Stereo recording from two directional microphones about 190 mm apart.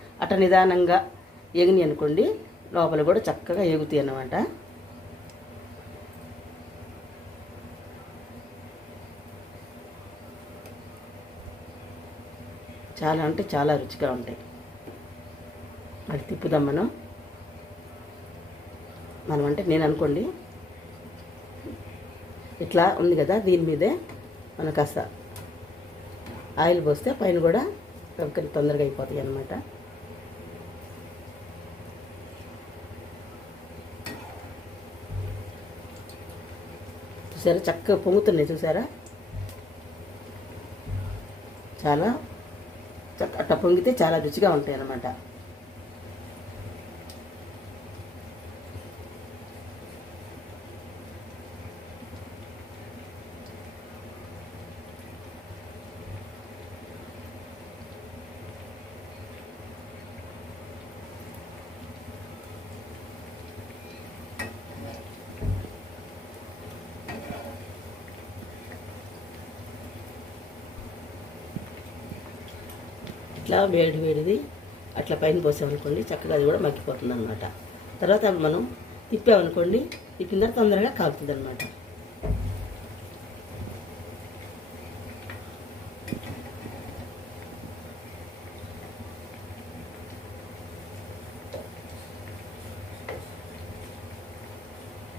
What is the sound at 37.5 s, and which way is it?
A woman's voice, 20° left (ahead or behind).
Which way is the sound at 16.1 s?
10° left (ahead or behind).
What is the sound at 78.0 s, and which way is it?
Speech, 35° left (ahead or behind).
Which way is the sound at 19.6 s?
10° left (ahead or behind).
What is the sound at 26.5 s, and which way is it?
A woman's voice, 20° left (ahead or behind).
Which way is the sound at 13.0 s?
5° left (ahead or behind).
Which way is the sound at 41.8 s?
15° left (ahead or behind).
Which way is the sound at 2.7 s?
5° left (ahead or behind).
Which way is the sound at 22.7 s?
15° left (ahead or behind).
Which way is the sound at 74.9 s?
35° left (ahead or behind).